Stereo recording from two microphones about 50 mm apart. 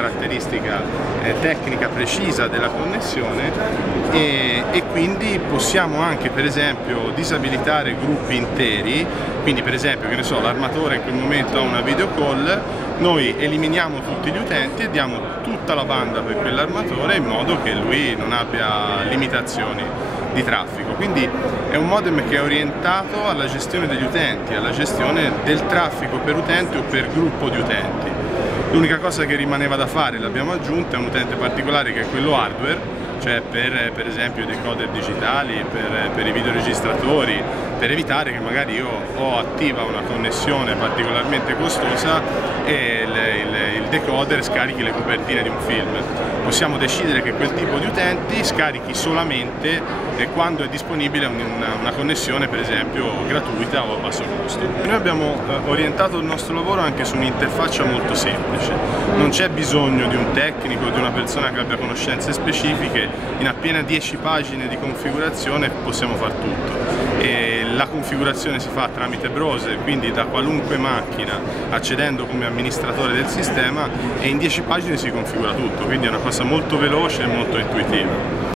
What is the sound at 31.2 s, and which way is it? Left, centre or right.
A man's voice, centre.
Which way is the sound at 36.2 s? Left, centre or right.
Centre.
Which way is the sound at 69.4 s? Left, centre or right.
Centre.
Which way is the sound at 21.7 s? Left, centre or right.
Centre.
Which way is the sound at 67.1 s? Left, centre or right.
Centre.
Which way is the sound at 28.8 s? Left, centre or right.
Centre.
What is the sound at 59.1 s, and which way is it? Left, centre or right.
Speech, centre.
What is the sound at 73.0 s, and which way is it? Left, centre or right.
Speech, centre.